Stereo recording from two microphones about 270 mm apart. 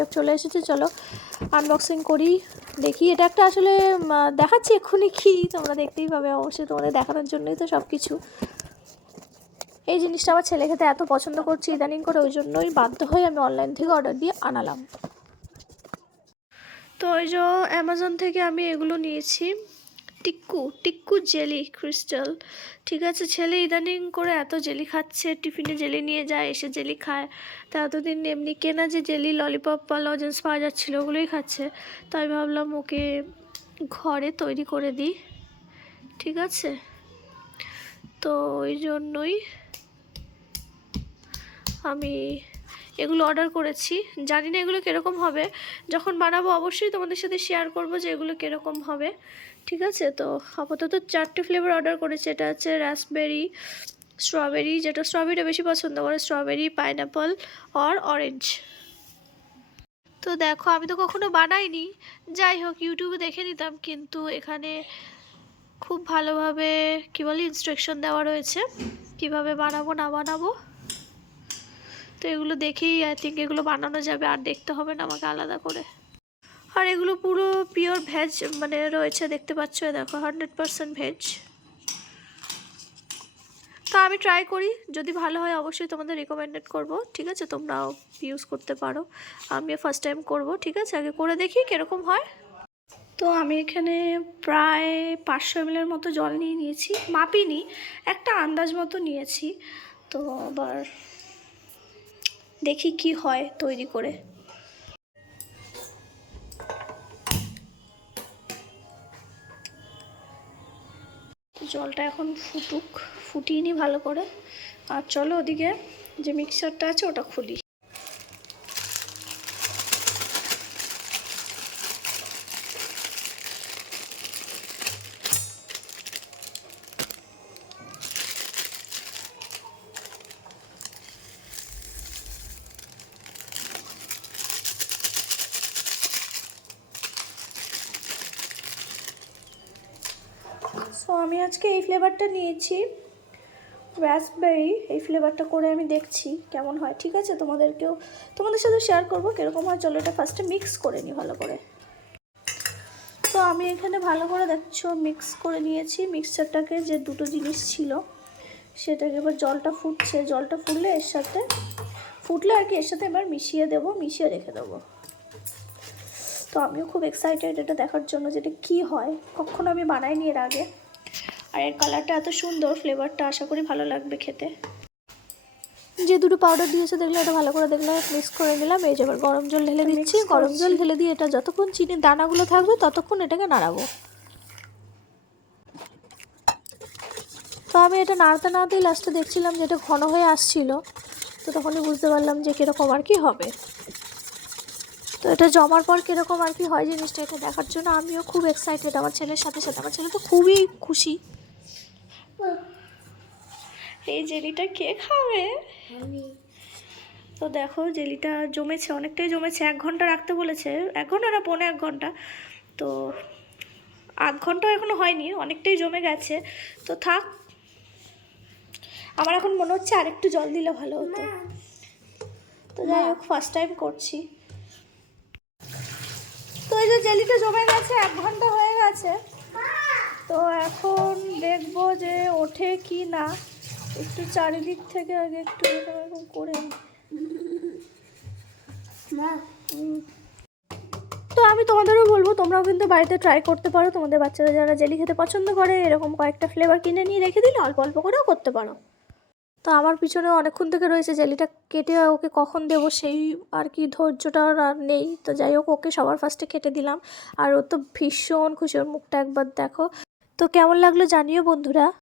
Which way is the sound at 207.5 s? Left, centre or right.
Centre.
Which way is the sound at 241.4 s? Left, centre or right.
Centre.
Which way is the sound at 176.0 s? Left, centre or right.
Left.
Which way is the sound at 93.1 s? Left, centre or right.
Centre.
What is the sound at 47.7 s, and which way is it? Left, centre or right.
Speech, centre.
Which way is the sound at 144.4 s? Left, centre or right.
Centre.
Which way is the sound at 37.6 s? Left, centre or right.
Centre.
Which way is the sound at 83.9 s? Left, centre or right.
Centre.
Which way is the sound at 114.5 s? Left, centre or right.
Centre.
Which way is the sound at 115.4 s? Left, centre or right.
Centre.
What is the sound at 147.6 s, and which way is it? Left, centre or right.
Speech, centre.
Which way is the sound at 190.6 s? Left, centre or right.
Centre.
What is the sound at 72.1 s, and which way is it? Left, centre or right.
A woman's voice, centre.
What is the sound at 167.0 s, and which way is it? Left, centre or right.
Speech, centre.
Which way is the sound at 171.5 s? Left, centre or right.
Centre.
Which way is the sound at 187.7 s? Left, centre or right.
Left.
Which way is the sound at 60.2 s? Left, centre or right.
Centre.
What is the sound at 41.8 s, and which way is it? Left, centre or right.
A woman's voice, centre.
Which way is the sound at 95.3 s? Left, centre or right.
Centre.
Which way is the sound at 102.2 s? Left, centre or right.
Centre.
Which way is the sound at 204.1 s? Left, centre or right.
Centre.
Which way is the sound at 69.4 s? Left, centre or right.
Left.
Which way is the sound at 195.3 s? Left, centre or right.
Left.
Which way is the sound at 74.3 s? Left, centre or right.
Left.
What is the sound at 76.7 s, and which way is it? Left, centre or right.
A woman's voice, centre.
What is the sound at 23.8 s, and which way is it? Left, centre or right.
A woman's voice, centre.